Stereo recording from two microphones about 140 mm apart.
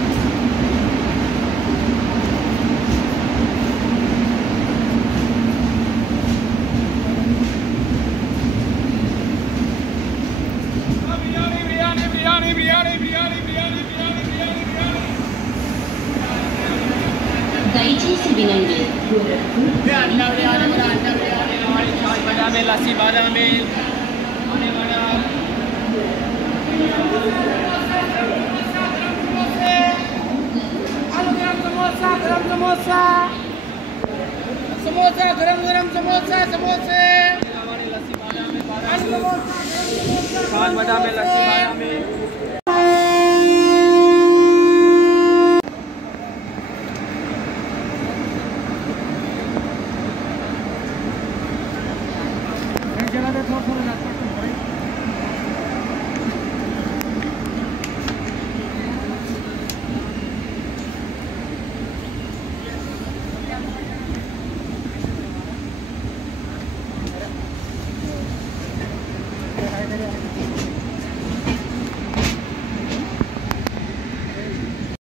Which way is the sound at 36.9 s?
90° right.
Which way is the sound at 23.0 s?
90° right.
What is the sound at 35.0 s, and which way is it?
Speech, 75° right (ahead or behind).